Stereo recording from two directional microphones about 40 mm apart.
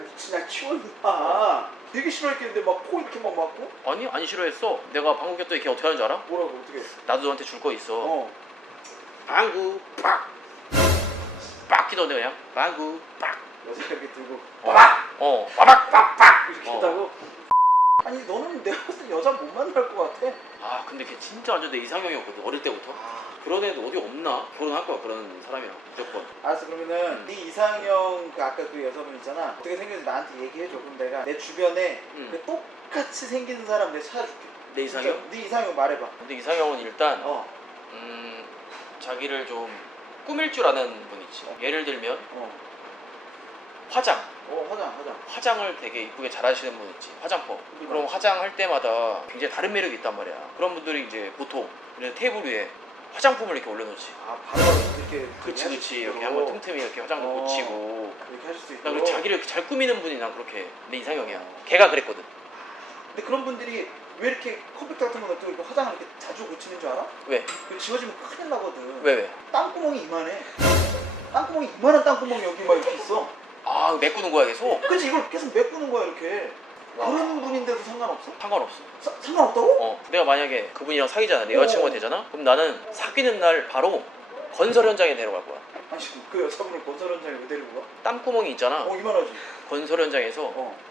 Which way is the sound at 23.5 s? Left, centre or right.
Left.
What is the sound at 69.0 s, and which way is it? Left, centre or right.
A man's voice, centre.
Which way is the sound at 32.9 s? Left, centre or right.
Centre.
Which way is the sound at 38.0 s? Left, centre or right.
Centre.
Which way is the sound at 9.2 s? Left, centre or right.
Left.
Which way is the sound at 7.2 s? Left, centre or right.
Left.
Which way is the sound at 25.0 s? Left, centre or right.
Left.